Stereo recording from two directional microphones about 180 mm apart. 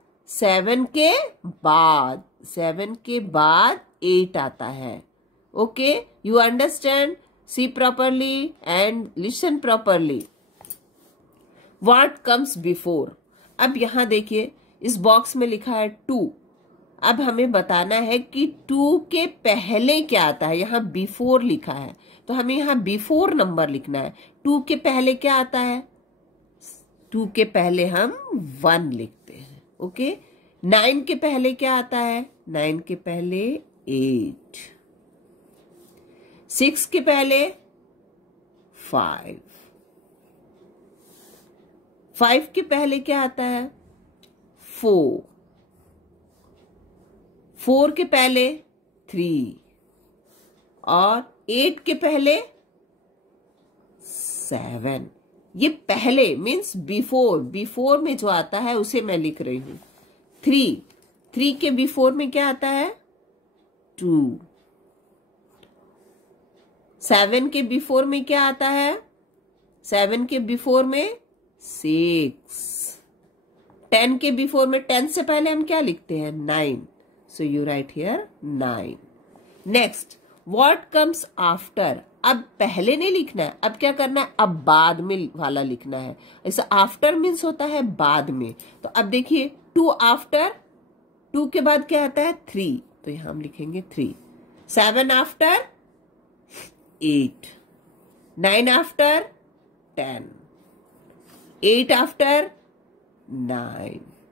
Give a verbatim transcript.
Seven के बाद, seven के बाद एट आता है. Okay, you understand? See properly and listen properly. What comes before. अब यहाँ देखिए इस बॉक्स में लिखा है टू. अब हमें बताना है कि टू के पहले क्या आता है. यहाँ बिफोर लिखा है तो हमें यहाँ बिफोर नंबर लिखना है. टू के पहले क्या आता है? टू के पहले हम वन लिखते हैं. ओके, नाइन के पहले क्या आता है? नाइन के पहले एट. सिक्स के पहले फाइव. फाइव के पहले क्या आता है? फोर. फोर के पहले थ्री. और एट के पहले सेवन. ये पहले मीन्स बिफोर, बिफोर में जो आता है उसे मैं लिख रही हूं. थ्री. थ्री के बिफोर में क्या आता है? टू. सेवन के बिफोर में क्या आता है? सेवन के बिफोर में सिक्स. टेन के बिफोर में, टेन से पहले हम क्या लिखते हैं? Nine. So you right here nine. Next, what comes after. अब पहले नहीं लिखना है, अब क्या करना है? अब बाद में वाला लिखना है. ऐसा आफ्टर मीन्स होता है बाद में. तो अब देखिए टू आफ्टर, टू के बाद क्या आता है? थ्री. तो यहां हम लिखेंगे three. Seven after eight. Nine after ten. Eight after nine.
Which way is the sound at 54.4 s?
35° left (ahead or behind).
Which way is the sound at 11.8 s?
35° left (ahead or behind).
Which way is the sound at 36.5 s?
35° left (ahead or behind).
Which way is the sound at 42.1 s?
35° left (ahead or behind).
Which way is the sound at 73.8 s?
35° left (ahead or behind).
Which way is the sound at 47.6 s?
35° left (ahead or behind).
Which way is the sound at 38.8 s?
40° left (ahead or behind).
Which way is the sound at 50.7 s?
35° left (ahead or behind).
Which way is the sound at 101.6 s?
40° left (ahead or behind).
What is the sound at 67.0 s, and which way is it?
Speech, 35° left (ahead or behind).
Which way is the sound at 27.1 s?
45° left (ahead or behind).